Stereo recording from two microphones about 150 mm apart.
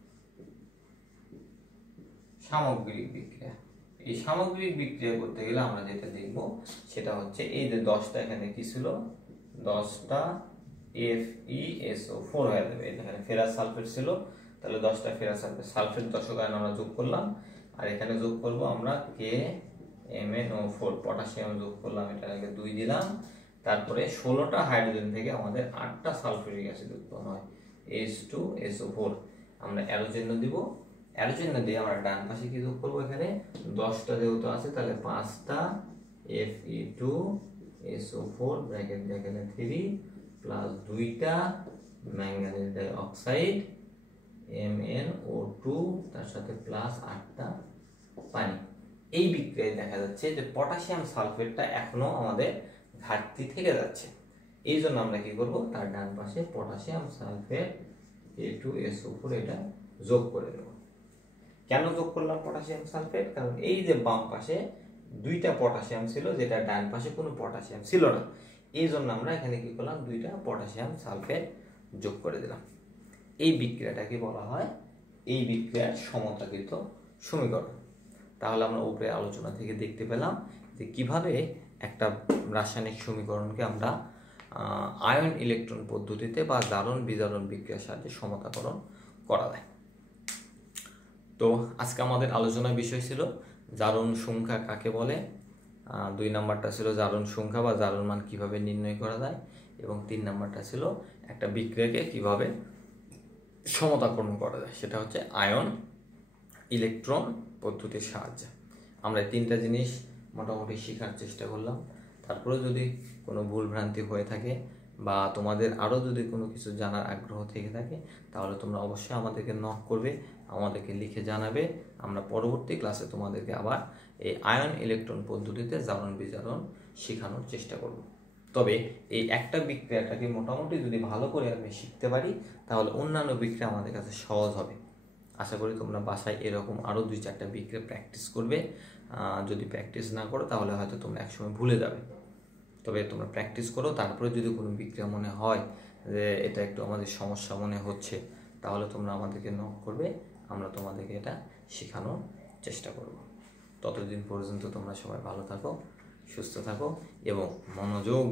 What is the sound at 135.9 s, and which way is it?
Speech, 10° left (ahead or behind).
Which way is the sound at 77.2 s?
15° left (ahead or behind).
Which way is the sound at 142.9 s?
Centre (ahead or behind).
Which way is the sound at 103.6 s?
10° left (ahead or behind).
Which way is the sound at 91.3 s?
Centre (ahead or behind).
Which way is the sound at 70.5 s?
10° left (ahead or behind).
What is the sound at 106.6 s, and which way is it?
Speech, 10° left (ahead or behind).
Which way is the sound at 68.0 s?
15° left (ahead or behind).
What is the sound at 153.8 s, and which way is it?
Speech, 5° left (ahead or behind).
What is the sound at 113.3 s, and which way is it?
Speech, 5° left (ahead or behind).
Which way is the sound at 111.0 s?
10° left (ahead or behind).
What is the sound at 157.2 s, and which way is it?
Speech, centre (ahead or behind).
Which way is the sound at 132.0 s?
20° left (ahead or behind).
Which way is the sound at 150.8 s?
Centre (ahead or behind).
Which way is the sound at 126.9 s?
10° left (ahead or behind).